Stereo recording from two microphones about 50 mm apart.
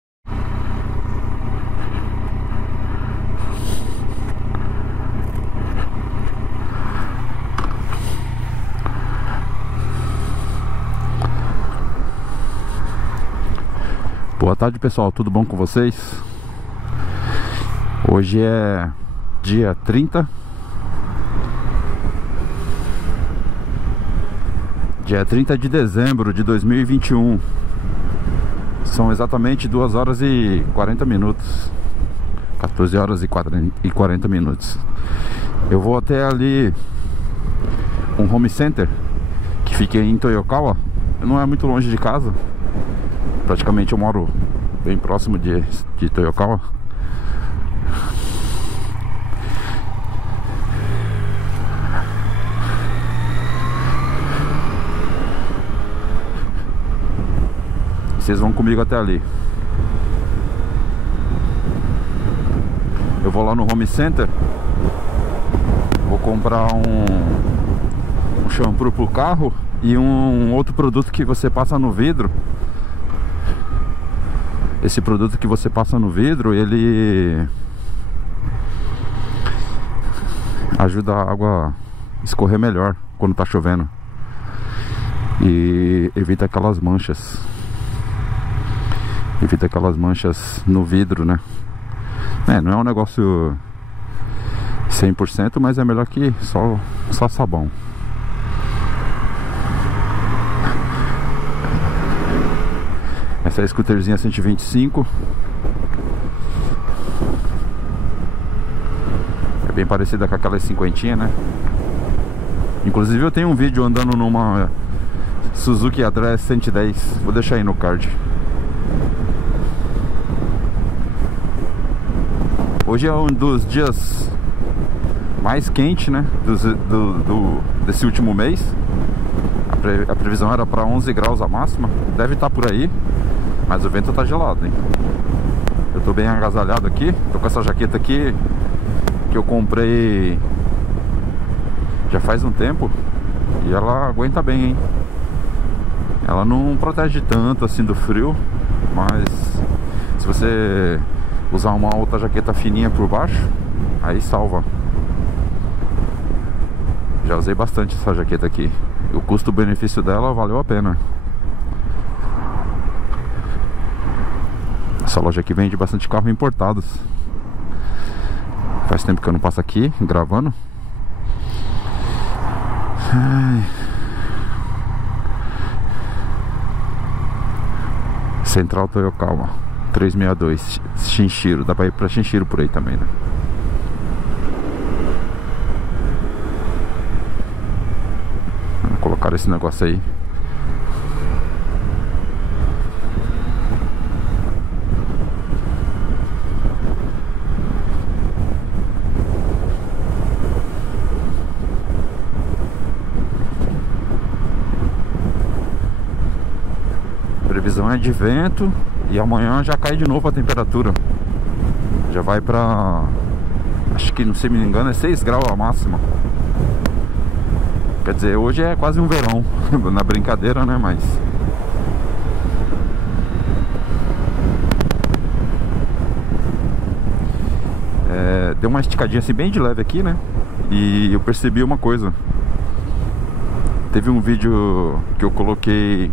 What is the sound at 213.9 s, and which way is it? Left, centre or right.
Speech, left.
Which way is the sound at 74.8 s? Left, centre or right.
Left.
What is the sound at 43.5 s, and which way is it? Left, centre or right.
Speech, left.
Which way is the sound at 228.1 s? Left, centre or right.
Left.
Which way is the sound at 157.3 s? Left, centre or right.
Left.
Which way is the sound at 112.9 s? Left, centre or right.
Left.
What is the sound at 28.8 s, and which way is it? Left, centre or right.
Speech, left.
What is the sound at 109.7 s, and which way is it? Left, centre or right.
Speech, left.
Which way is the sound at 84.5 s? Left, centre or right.
Left.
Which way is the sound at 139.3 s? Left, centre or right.
Left.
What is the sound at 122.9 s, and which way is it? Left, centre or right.
Speech, left.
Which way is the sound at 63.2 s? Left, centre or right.
Left.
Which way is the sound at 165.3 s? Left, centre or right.
Left.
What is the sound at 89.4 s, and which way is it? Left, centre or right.
Speech, left.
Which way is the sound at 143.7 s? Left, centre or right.
Left.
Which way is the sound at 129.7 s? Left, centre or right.
Left.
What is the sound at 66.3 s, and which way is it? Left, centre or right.
Speech, left.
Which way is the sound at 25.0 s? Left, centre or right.
Left.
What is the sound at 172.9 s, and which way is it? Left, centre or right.
Speech, left.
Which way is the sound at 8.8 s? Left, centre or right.
Left.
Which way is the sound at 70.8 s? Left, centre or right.
Left.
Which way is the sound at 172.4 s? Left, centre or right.
Centre.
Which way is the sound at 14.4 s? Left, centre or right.
Left.